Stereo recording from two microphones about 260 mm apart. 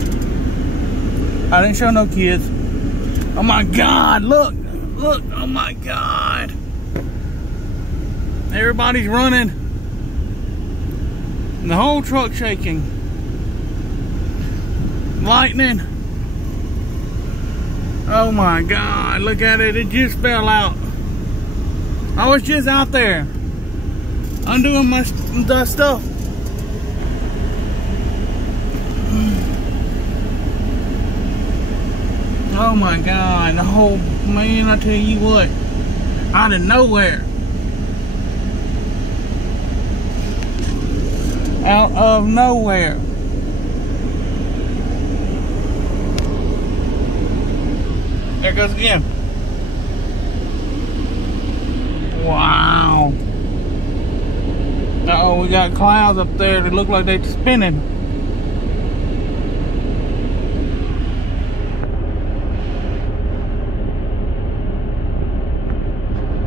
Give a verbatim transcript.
I didn't show no kids. Oh my God, look, look, oh my God. Everybody's running. And the whole truck shaking. Lightning. Oh my God, look at it, it just fell out. I was just out there undoing my the stuff. Oh my God, the whole, man, I tell you what, out of nowhere. Out of nowhere. There it goes again. Wow. Uh-oh, we got clouds up there that look like they're spinning.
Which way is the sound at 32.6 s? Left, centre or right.
Centre.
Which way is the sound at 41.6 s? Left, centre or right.
Left.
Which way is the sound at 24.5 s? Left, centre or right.
Left.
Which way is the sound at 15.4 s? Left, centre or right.
Centre.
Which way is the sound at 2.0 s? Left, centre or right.
Centre.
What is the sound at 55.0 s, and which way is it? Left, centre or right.
Speech, left.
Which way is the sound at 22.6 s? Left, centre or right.
Centre.